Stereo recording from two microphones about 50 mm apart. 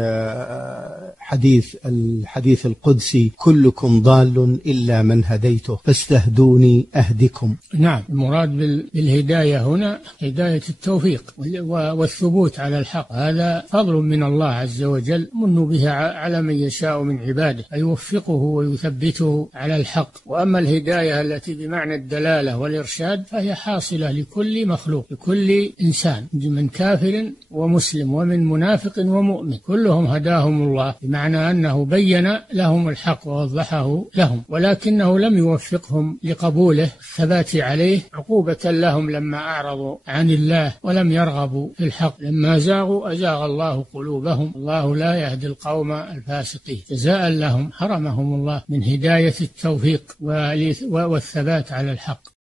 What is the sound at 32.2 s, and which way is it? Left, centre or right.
Speech, centre.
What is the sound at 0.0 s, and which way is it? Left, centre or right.
Mantra, centre.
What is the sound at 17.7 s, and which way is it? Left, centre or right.
Speech, centre.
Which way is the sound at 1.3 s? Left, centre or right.
Centre.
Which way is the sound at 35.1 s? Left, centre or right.
Centre.